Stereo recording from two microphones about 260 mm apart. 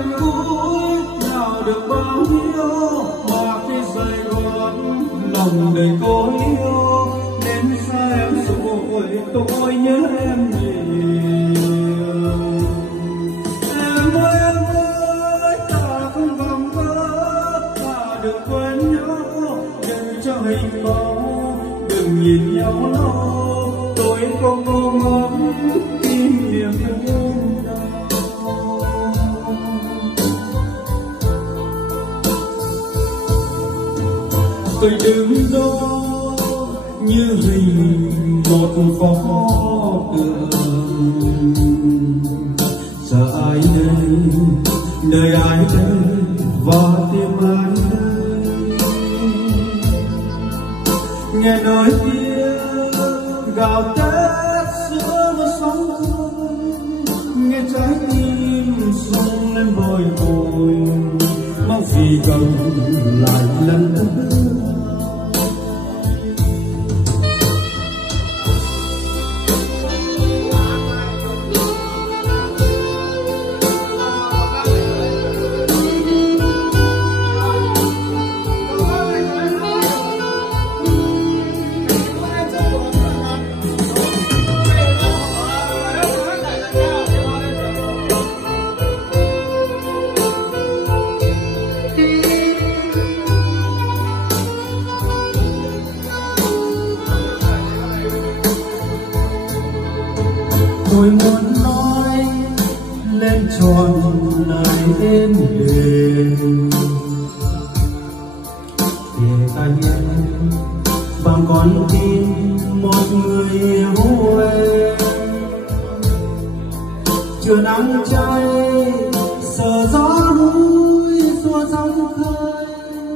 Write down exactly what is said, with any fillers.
nào được bao nhiêu mà khi Sài Gòn lòng đầy có yêu đến xa em rồi tôi nhớ em nhiều. Em ơi em ơi ta không vòng vỡ ta được quen nhau đừng cho hình bóng đừng nhìn nhau lâu tôi không ôm ấm tim niềm thương đau. Tôi đứng đó như hình một pho tượng giờ ai đây đời ai đây và tim ai đây nghe nói tiếng gào thét giữa một sóng nghe trái tim sông lên bồi hồi mong gì cần lại lần nữa. Tôi muốn nói lên tròn này êm đềm để ta nhé bằng con tim một người yêu em chưa nắng cháy giờ gió núi xua sóng khơi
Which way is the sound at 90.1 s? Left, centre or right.
Left.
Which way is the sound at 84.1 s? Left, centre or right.
Left.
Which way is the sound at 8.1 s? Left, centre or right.
Left.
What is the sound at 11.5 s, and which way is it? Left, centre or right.
Music, left.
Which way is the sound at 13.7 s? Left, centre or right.
Left.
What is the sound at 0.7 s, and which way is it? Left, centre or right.
Music, left.